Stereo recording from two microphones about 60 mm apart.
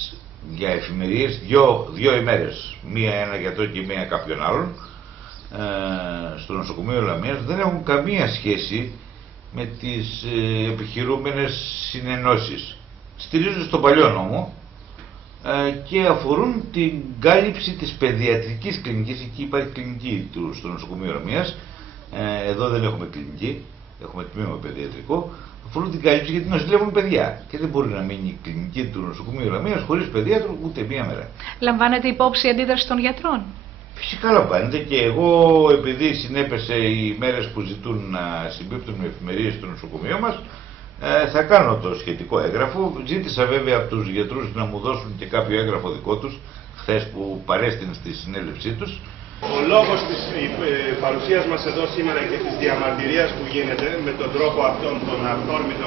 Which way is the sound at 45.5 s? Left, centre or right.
Left.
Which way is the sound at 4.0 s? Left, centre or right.
Centre.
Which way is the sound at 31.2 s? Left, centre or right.
Left.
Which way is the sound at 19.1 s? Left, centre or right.
Left.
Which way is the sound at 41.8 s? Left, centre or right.
Centre.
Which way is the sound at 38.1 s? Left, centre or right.
Centre.